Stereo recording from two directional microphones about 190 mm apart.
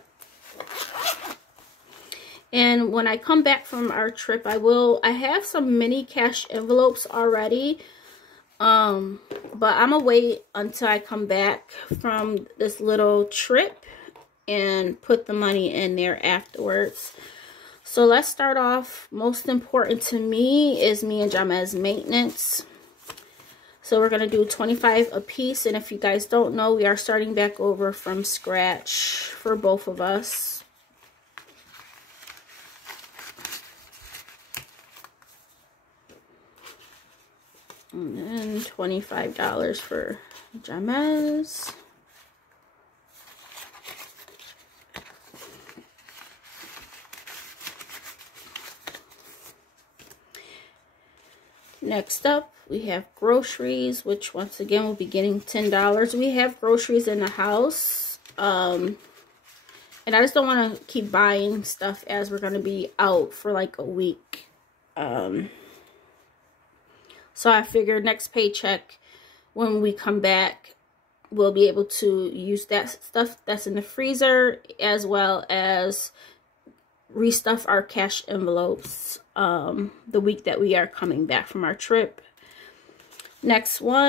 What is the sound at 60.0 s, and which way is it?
Speech, 25° left (ahead or behind).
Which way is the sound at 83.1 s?
30° left (ahead or behind).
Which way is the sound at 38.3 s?
25° left (ahead or behind).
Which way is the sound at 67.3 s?
25° left (ahead or behind).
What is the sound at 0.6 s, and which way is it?
Zipper, 30° left (ahead or behind).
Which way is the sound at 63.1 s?
20° left (ahead or behind).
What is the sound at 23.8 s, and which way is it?
Speech, 20° left (ahead or behind).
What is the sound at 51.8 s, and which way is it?
Speech, 30° left (ahead or behind).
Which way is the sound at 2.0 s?
25° left (ahead or behind).